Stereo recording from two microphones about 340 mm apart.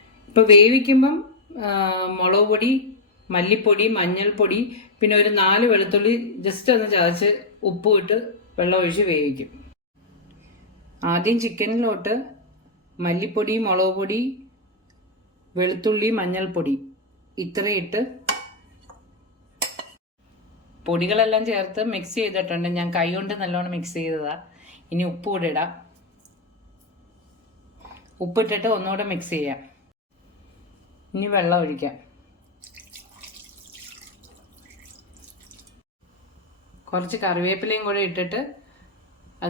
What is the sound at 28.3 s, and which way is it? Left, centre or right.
Speech, centre.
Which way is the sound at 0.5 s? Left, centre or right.
Centre.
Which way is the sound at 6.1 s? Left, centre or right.
Centre.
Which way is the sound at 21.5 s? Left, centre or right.
Centre.